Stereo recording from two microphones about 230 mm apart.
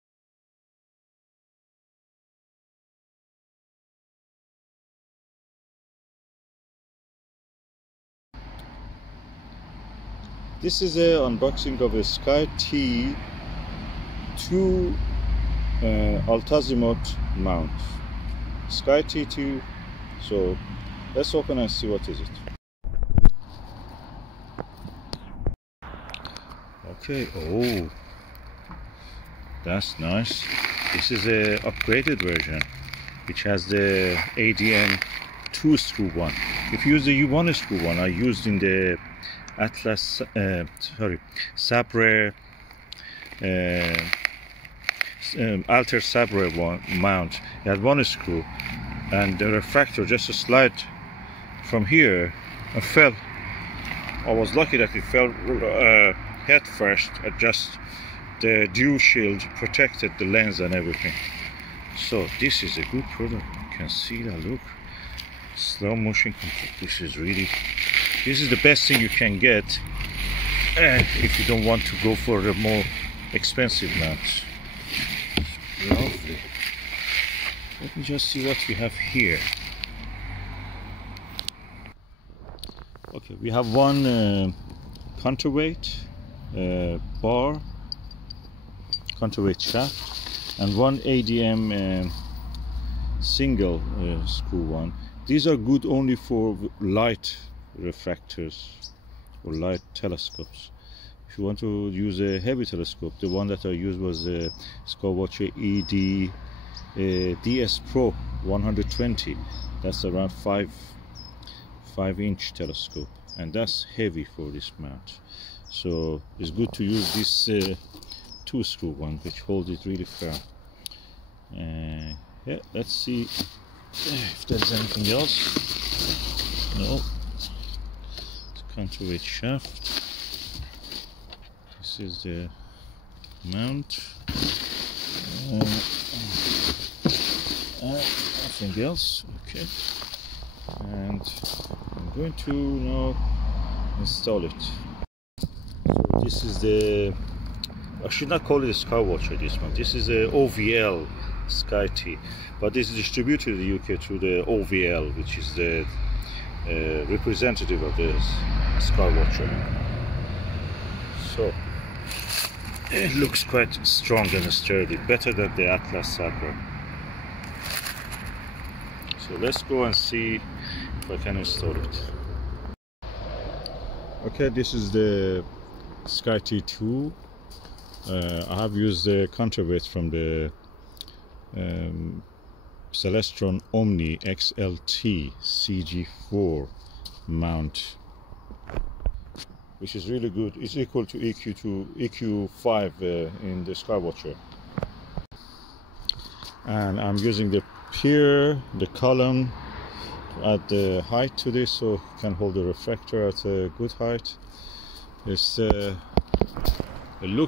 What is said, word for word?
This is an unboxing of a SkyT two uh, Altazimuth mount. SkyT two. So let's open and see what is it. Okay. Oh, that's nice. This is a upgraded version, which has the A D M two screw one. If you use the U one screw one, I used in the Atlas, uh, sorry, Sabre, uh, um, Alter Sabre one mount. It had one screw, and the refractor just a slide from here and fell. I was lucky that it fell uh, head first. At just the dew shield protected the lens and everything. So this is a good product. You can see that. Look, slow motion control. This is really. This is the best thing you can get uh, if you don't want to go for the more expensive mounts. Lovely. Let me just see what we have here. Okay, we have one uh, counterweight uh, bar, counterweight shaft, and one A D M uh, single uh, screw one. These are good only for light refractors or light telescopes. If you want to use a heavy telescope, the one that I used was a Skywatcher E D uh, D S Pro one twenty. That's around five five inch telescope, and that's heavy for this mount. So it's good to use this uh, two screw one, which holds it really firm. Uh, yeah, let's see if there's anything else. No. Counterweight shaft. This is the mount. Uh, uh, nothing else. Okay. And I'm going to now install it. So this is the. I should not call it a Skywatcher. This one. This is a O V L SkyT, but this is distributed in the U K through the O V L, which is the uh, representative of the Skywatcher. So it looks quite strong and sturdy, better than the Atlas Sabre. So let's go and see if I can install it. Okay, this is the SkyT two. Uh, I have used the counterweight from the um, Celestron Omni X L T C G four mount, which is really good. It's equal to E Q two, E Q five uh, in the Skywatcher. And I'm using the pier, the column, at the height to this, so it can hold the refractor at a good height. It's uh, it looks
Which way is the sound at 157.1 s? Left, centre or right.
Centre.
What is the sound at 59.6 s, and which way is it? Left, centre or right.
Speech, centre.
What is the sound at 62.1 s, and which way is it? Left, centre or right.
Speech, left.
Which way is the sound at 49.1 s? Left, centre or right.
Left.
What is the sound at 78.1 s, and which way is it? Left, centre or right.
Speech, left.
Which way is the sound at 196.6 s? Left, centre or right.
Centre.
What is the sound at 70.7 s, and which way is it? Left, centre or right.
Speech, centre.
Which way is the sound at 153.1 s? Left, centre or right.
Left.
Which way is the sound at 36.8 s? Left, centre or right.
Left.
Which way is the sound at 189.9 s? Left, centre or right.
Centre.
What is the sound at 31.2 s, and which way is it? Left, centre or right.
Speech, left.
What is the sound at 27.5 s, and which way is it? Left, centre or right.
Speech, centre.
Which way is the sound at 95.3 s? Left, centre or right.
Centre.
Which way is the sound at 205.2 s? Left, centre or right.
Left.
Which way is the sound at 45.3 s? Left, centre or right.
Left.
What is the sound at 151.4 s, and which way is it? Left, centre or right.
Speech, centre.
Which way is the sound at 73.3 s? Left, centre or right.
Centre.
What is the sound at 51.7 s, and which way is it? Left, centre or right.
Speech, left.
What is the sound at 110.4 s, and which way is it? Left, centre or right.
Speech, centre.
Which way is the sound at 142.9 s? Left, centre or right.
Centre.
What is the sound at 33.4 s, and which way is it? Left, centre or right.
Speech, left.